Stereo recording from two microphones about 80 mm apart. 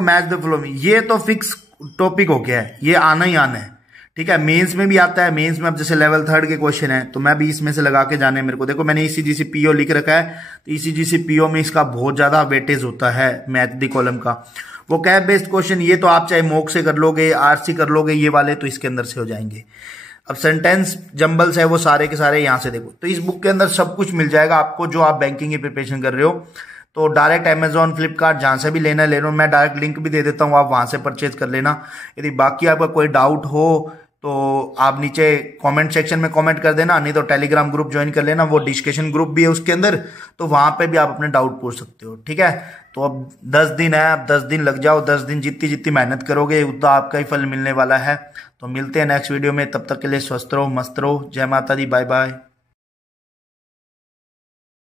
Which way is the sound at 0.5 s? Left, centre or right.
Right.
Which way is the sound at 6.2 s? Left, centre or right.
Right.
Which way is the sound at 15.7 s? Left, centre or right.
Centre.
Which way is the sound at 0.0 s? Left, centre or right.
Right.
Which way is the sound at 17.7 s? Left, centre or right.
Centre.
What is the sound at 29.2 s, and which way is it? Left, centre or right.
A man's voice, right.